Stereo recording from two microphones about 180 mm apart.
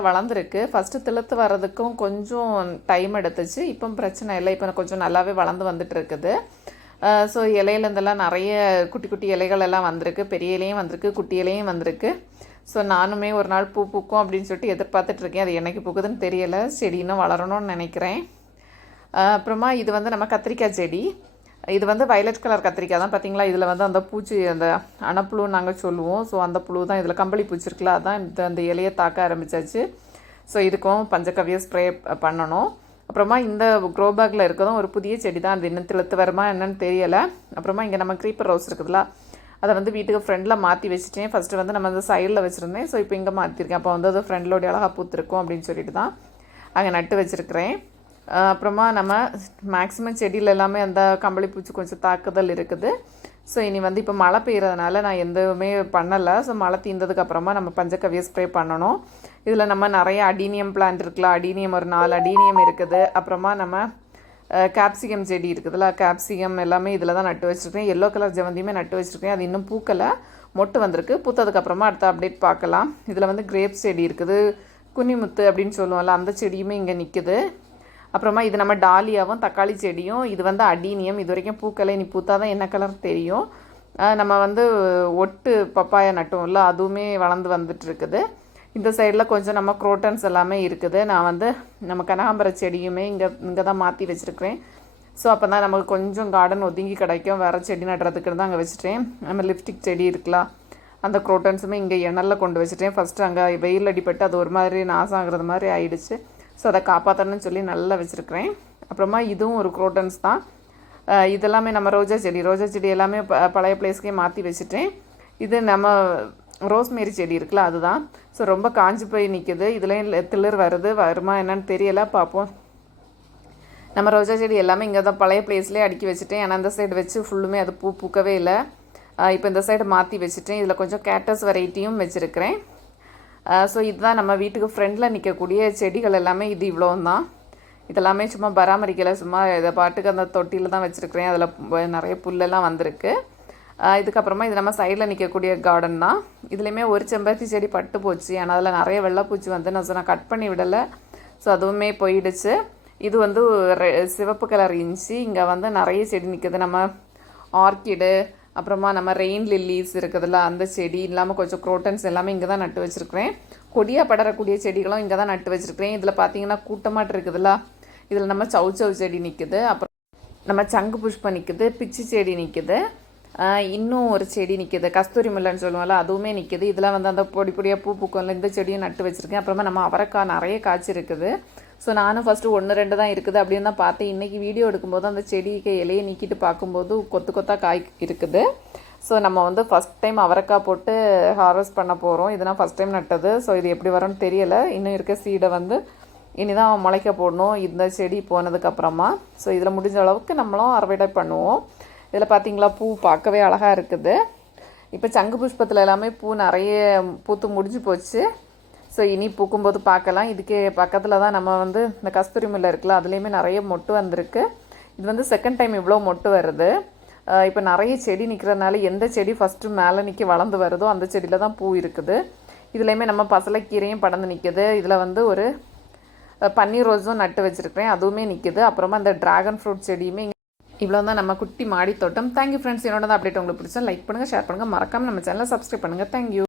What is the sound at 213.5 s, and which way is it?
A woman's voice, 15° left (ahead or behind).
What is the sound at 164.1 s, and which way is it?
A woman's voice, centre (ahead or behind).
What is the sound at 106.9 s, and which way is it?
A woman's voice, centre (ahead or behind).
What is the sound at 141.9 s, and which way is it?
A woman's voice, centre (ahead or behind).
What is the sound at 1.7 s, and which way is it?
Speech, 15° left (ahead or behind).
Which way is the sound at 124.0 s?
Centre (ahead or behind).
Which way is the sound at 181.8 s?
15° left (ahead or behind).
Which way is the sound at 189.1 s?
10° left (ahead or behind).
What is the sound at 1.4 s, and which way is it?
A woman's voice, centre (ahead or behind).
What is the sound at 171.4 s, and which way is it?
A woman's voice, 10° left (ahead or behind).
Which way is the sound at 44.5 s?
5° right (ahead or behind).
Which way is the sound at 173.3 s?
10° left (ahead or behind).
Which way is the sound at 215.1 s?
10° right (ahead or behind).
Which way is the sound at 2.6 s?
5° right (ahead or behind).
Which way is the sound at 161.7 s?
Centre (ahead or behind).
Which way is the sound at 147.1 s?
Centre (ahead or behind).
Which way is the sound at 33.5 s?
10° right (ahead or behind).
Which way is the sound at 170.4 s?
Centre (ahead or behind).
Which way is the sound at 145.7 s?
10° left (ahead or behind).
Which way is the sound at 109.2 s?
15° left (ahead or behind).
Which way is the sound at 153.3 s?
15° left (ahead or behind).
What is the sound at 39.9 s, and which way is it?
A woman's voice, 10° right (ahead or behind).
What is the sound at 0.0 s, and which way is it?
A woman's voice, centre (ahead or behind).